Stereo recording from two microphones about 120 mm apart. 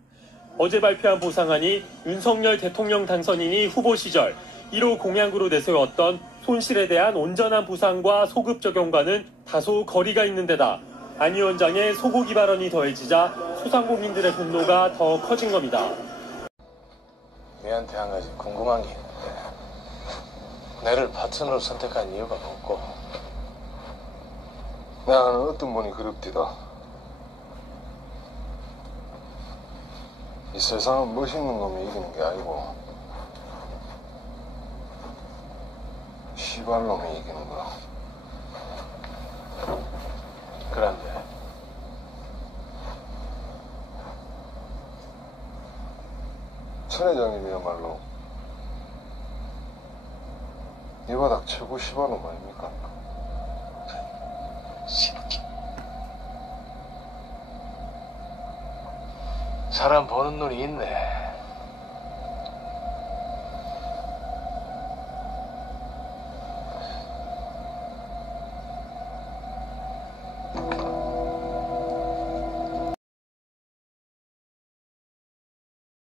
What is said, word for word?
어제 발표한 보상안이 윤석열 대통령 당선인이 후보 시절 일 호 공약으로 내세웠던 손실에 대한 온전한 보상과 소급 적용과는 다소 거리가 있는 데다 안 위원장의 소고기 발언이 더해지자 소상공인들의 분노가 더 커진 겁니다. 우리한테 한 가지 궁금한 게 있는데 내를 파트너로 선택한 이유가 없고 나는 어떤 분이 그럽디다. 이 세상은 멋있는 놈이 이기는 게 아니고 시발놈이 이기는 거야. 그런데 천 회장님이야말로 이 바닥 최고 시발놈 아닙니까? 사람 보는 눈이 있네.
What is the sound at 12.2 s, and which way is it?
A man's voice, 30° left (ahead or behind).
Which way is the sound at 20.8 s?
5° left (ahead or behind).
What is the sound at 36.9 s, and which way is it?
Speech, 5° left (ahead or behind).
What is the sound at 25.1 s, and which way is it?
Speech, centre (ahead or behind).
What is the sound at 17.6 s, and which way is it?
Speech, 10° left (ahead or behind).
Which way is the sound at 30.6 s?
5° left (ahead or behind).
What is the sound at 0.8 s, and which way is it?
A man's voice, 30° left (ahead or behind).